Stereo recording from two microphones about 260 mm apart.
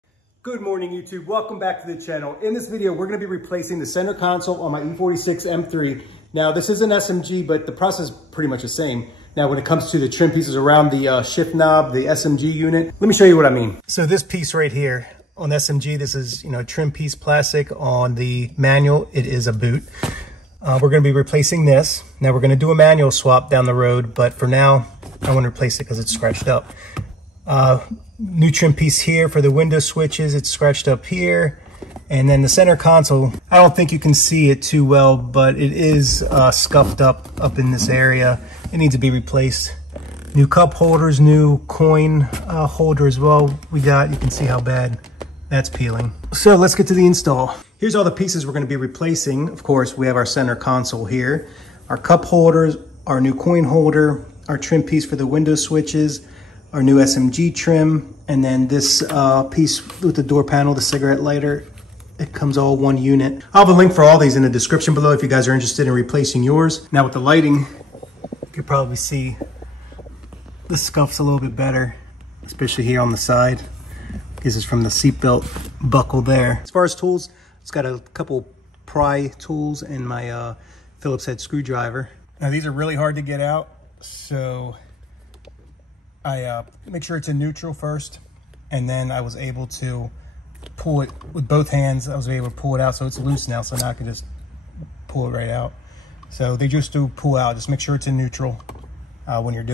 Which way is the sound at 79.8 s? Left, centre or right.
Centre.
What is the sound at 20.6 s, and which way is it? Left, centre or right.
Speech, centre.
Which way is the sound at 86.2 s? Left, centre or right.
Centre.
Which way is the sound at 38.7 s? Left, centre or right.
Centre.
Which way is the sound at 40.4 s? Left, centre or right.
Centre.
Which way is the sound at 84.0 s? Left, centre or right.
Centre.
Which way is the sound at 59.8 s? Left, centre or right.
Centre.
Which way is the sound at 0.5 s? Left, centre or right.
Centre.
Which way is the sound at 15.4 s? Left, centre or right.
Centre.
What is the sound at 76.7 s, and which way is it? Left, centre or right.
A man's voice, centre.